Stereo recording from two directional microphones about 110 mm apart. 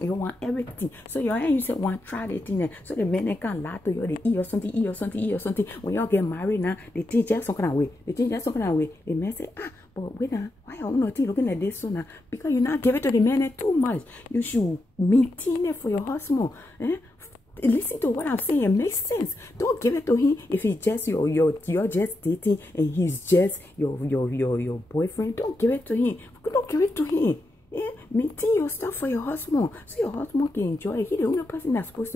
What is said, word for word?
You want everything. So your end, you say, want try the thing. So the men can lie to you, they eat or something, eat or something, eat or something. When you get married now, they think just some kind of way. They think just some kind of way. The men say, ah, but wait now, why are you not looking at this so now? Because you not give it to the men too much. You should maintain it for your husband. Eh? Listen to what I'm saying. It makes sense. Don't give it to him if he's just your your you're just dating and he's just your your your your boyfriend. Don't give it to him. Don't give it to him. Yeah, maintain your stuff for your husband so your husband can enjoy it. He's the only person that's supposed to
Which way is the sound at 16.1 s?
25° left (ahead or behind).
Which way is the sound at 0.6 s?
15° left (ahead or behind).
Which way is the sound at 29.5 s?
35° left (ahead or behind).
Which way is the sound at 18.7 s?
30° left (ahead or behind).